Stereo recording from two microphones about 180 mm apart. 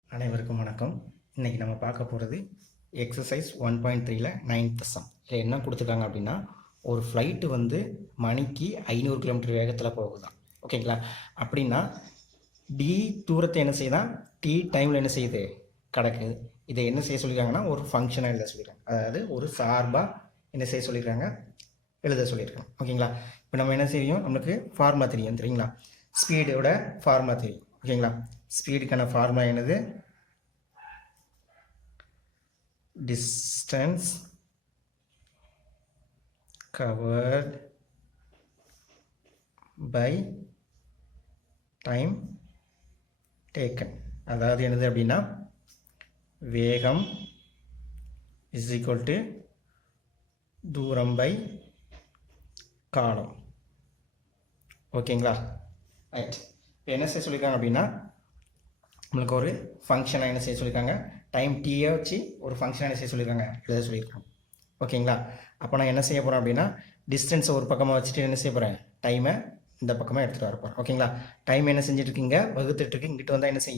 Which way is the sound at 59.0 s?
45° left (ahead or behind).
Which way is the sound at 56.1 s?
35° left (ahead or behind).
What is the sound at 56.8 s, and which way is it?
Speech, 35° left (ahead or behind).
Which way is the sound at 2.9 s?
45° left (ahead or behind).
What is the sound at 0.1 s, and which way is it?
Speech, 55° left (ahead or behind).